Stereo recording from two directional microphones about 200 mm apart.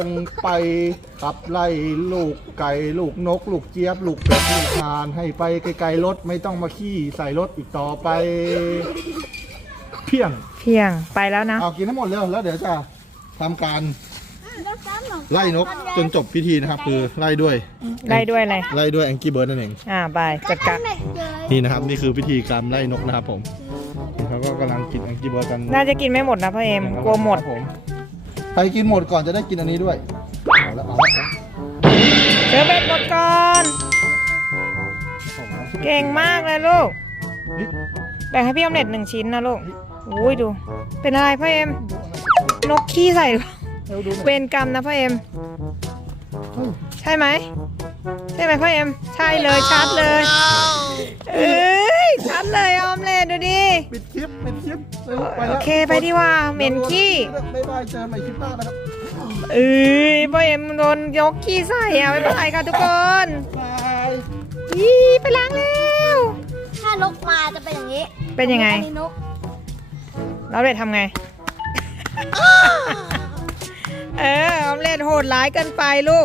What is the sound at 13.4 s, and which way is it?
Speech, 35° left (ahead or behind).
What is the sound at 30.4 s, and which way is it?
Music, 5° left (ahead or behind).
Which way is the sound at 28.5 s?
30° left (ahead or behind).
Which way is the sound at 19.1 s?
35° left (ahead or behind).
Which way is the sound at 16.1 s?
40° left (ahead or behind).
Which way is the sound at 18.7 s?
35° left (ahead or behind).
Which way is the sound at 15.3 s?
40° left (ahead or behind).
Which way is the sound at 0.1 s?
10° right (ahead or behind).